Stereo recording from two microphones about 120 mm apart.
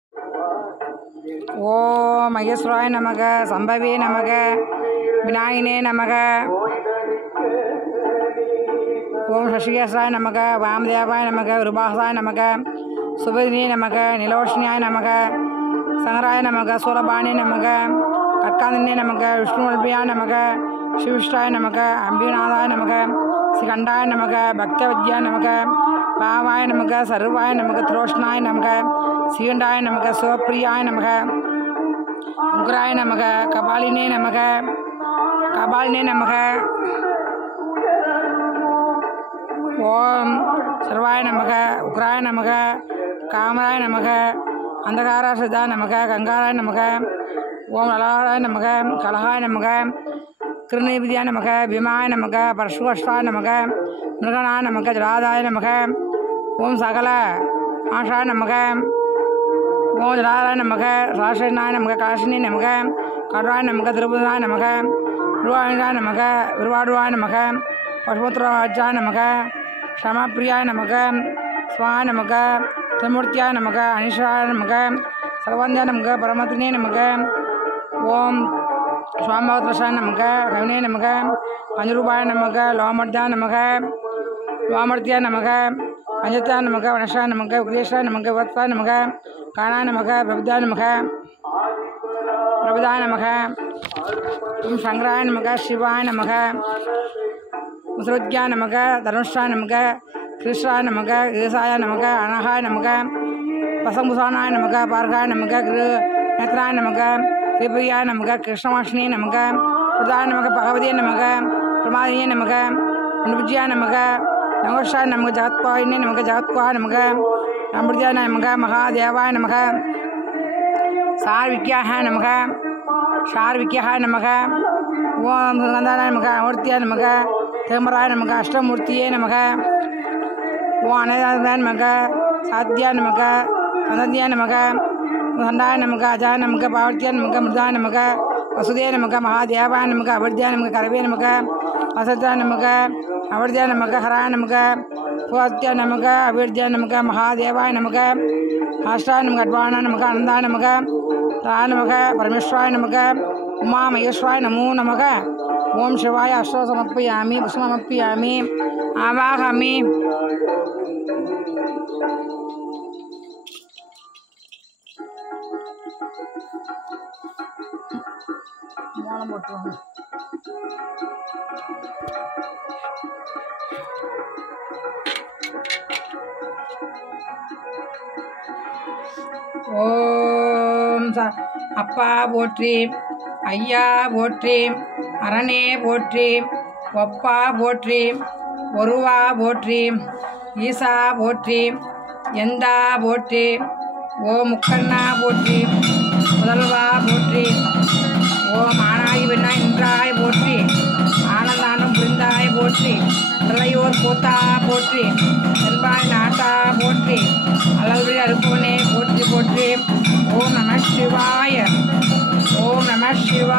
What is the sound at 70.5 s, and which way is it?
Speech, 20° right (ahead or behind).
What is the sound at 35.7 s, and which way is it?
Speech, 20° right (ahead or behind).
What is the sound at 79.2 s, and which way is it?
A man's voice, 25° right (ahead or behind).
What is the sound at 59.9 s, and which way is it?
Speech, 15° right (ahead or behind).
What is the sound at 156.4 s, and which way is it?
Speech, 30° right (ahead or behind).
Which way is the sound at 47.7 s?
45° right (ahead or behind).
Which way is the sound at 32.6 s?
35° right (ahead or behind).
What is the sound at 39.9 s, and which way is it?
A man's voice, 30° right (ahead or behind).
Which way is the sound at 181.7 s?
10° left (ahead or behind).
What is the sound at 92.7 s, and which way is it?
A man's voice, 15° right (ahead or behind).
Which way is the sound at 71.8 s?
20° right (ahead or behind).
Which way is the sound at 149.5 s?
25° right (ahead or behind).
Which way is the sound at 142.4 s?
25° right (ahead or behind).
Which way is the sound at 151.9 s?
25° left (ahead or behind).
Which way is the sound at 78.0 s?
20° right (ahead or behind).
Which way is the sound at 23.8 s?
30° right (ahead or behind).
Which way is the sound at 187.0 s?
5° left (ahead or behind).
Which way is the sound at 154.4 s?
20° right (ahead or behind).